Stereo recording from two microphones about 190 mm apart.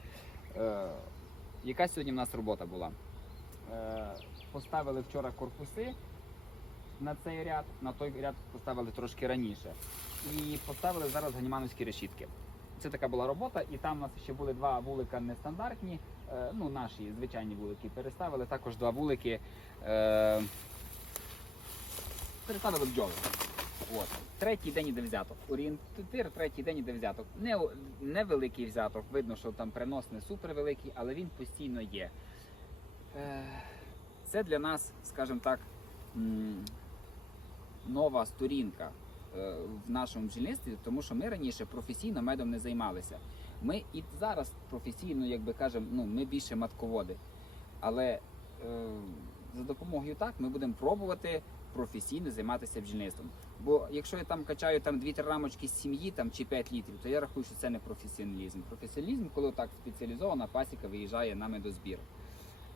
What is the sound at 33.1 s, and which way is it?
Speech, centre (ahead or behind).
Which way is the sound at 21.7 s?
Centre (ahead or behind).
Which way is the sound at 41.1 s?
55° left (ahead or behind).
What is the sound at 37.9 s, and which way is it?
Speech, 50° left (ahead or behind).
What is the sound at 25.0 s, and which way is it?
Speech, 5° left (ahead or behind).